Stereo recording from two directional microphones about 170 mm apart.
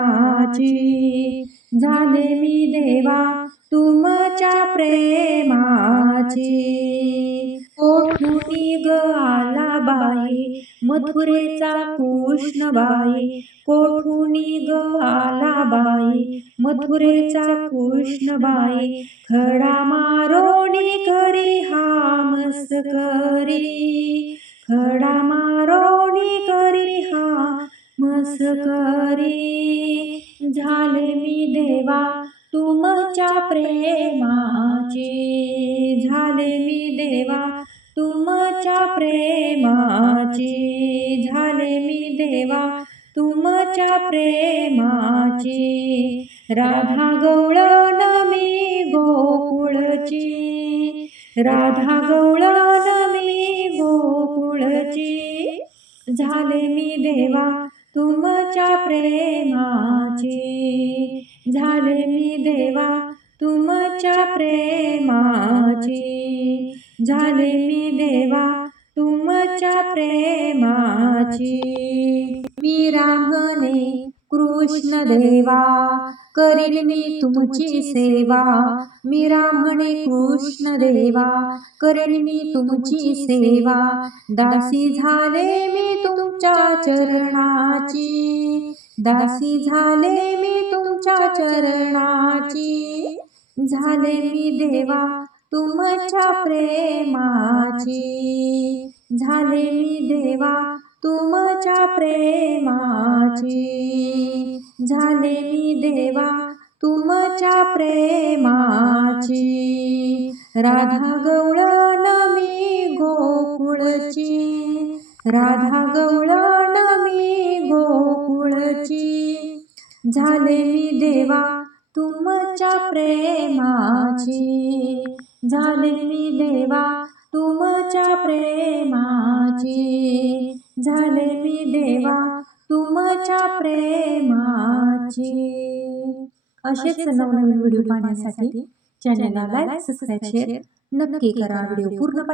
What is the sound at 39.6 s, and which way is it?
Music, 35° right (ahead or behind).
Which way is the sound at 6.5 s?
10° left (ahead or behind).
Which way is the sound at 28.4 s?
20° right (ahead or behind).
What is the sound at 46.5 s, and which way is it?
Music, 40° right (ahead or behind).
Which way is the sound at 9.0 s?
40° right (ahead or behind).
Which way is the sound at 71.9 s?
45° right (ahead or behind).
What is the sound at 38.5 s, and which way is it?
Mantra, 45° right (ahead or behind).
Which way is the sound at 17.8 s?
35° right (ahead or behind).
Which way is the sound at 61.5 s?
40° right (ahead or behind).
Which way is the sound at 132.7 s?
25° right (ahead or behind).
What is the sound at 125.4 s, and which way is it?
Music, 30° right (ahead or behind).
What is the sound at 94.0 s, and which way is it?
Mantra, 45° right (ahead or behind).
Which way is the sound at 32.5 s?
25° right (ahead or behind).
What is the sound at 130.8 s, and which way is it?
A woman's voice, 40° right (ahead or behind).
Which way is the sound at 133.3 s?
35° right (ahead or behind).